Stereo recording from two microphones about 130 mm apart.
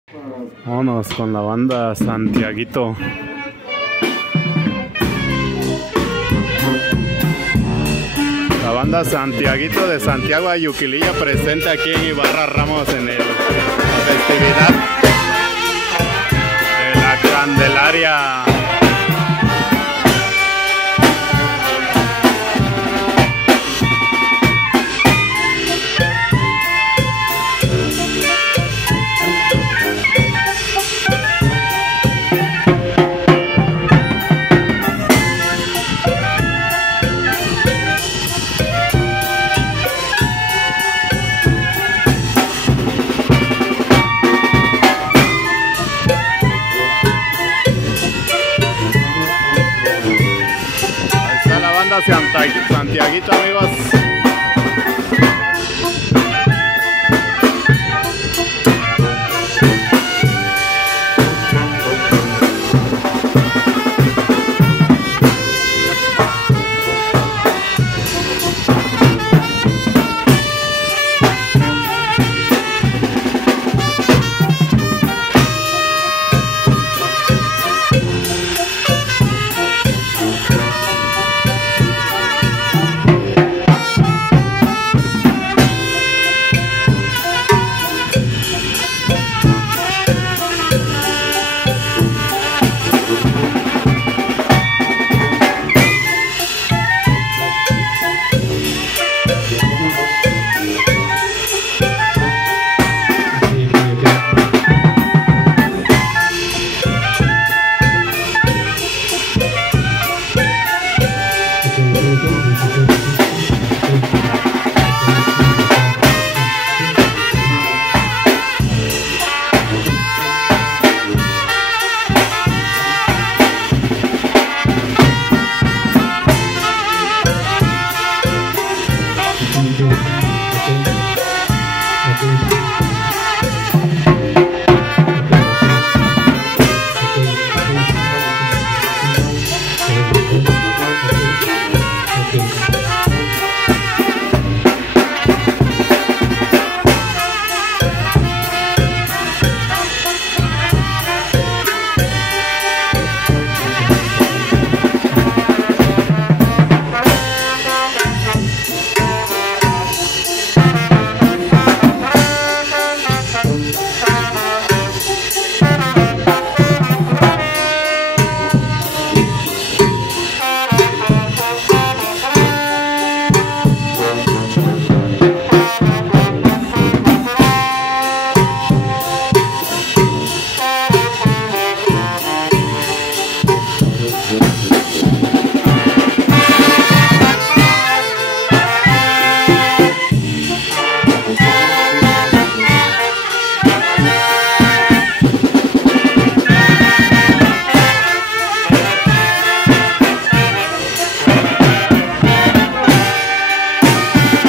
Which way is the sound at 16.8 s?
5° right (ahead or behind).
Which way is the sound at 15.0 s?
Centre (ahead or behind).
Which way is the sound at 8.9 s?
20° right (ahead or behind).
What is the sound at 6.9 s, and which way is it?
Music, 10° right (ahead or behind).